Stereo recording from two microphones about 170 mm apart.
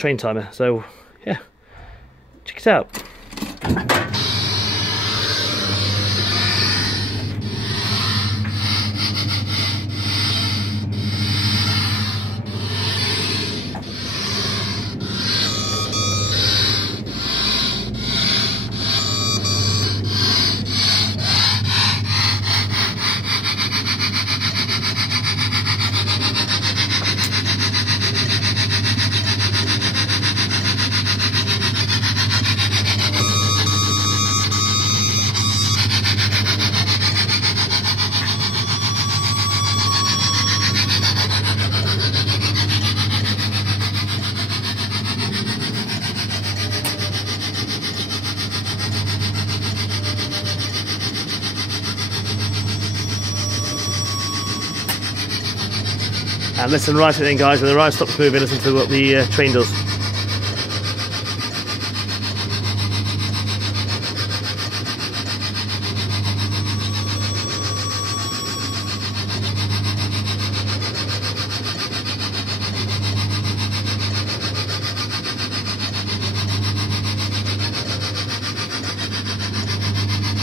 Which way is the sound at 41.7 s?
20° left (ahead or behind).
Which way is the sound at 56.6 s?
Centre (ahead or behind).